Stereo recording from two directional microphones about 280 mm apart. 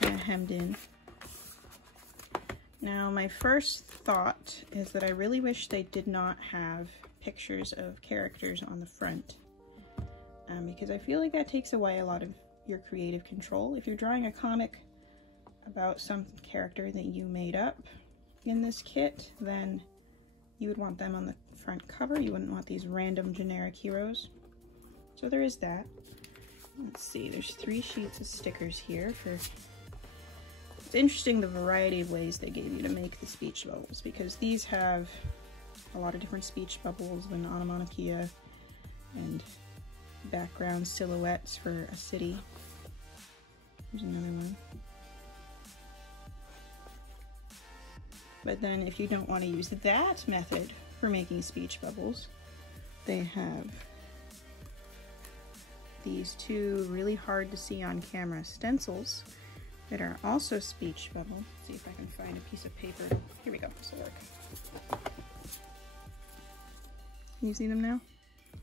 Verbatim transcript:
and hemmed in. Now, my first thought is that I really wish they did not have pictures of characters on the front, um, because I feel like that takes away a lot of your creative control. If you're drawing a comic about some character that you made up in this kit, then you would want them on the front cover. You wouldn't want these random generic heroes. So there is that. Let's see, there's three sheets of stickers here for... It's interesting the variety of ways they gave you to make the speech bubbles, because these have a lot of different speech bubbles and onomatopoeia and background silhouettes for a city. Here's another one. But then if you don't want to use that method for making speech bubbles, they have these two really hard to see on camera stencils that are also speech bubble. Let's see if I can find a piece of paper. Here we go, this will work. Can you see them now?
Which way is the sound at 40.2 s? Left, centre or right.
Centre.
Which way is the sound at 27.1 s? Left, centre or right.
Left.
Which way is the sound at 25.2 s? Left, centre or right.
Left.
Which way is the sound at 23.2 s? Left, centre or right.
Left.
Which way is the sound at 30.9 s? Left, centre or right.
Centre.